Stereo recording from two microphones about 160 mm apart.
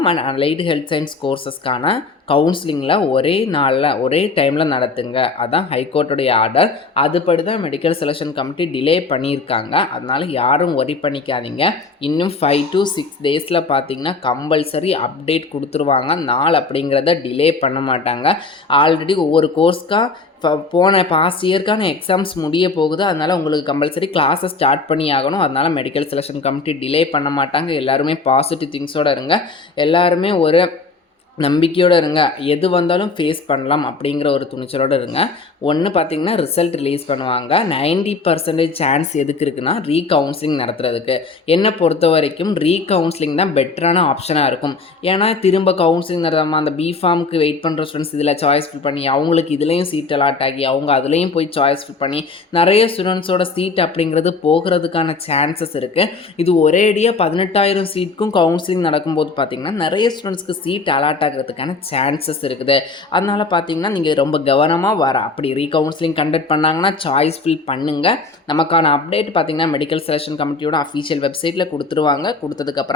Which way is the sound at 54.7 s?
35° left (ahead or behind).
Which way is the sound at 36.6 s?
40° left (ahead or behind).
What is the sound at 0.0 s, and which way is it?
Speech, 35° left (ahead or behind).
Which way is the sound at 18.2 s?
30° left (ahead or behind).